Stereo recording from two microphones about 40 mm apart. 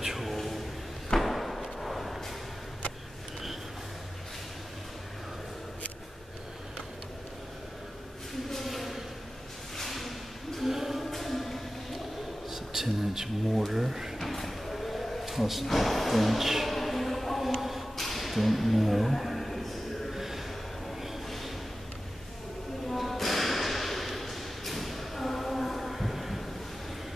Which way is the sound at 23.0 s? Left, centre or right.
Centre.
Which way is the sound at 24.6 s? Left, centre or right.
Centre.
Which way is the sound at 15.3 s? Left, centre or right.
Centre.